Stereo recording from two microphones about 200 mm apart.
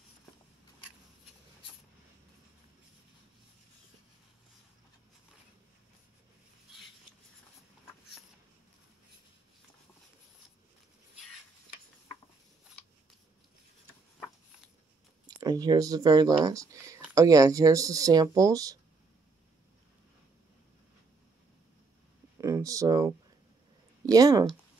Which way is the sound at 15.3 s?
20° right (ahead or behind).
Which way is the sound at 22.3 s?
15° right (ahead or behind).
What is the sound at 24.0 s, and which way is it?
Speech, 20° right (ahead or behind).